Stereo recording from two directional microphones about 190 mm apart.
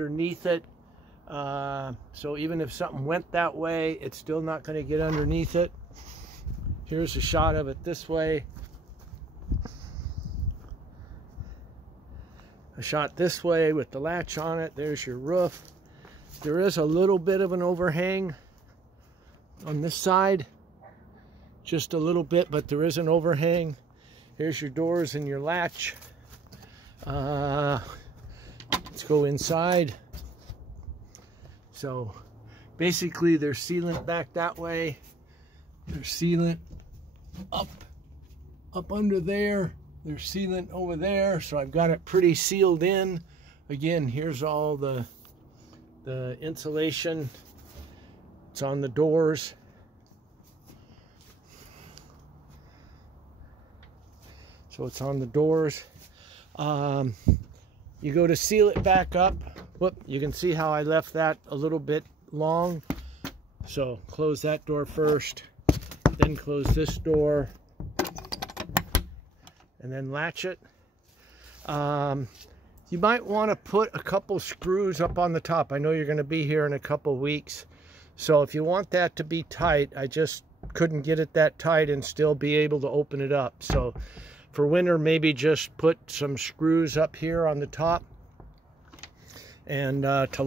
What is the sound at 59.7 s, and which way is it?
Speech, 25° right (ahead or behind).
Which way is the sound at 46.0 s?
20° right (ahead or behind).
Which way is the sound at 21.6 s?
30° right (ahead or behind).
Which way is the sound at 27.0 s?
20° right (ahead or behind).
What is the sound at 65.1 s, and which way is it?
Speech, 55° right (ahead or behind).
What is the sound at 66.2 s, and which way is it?
Speech, 35° right (ahead or behind).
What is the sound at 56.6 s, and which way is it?
Speech, 35° right (ahead or behind).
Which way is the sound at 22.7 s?
35° right (ahead or behind).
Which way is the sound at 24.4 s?
20° right (ahead or behind).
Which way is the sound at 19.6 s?
20° right (ahead or behind).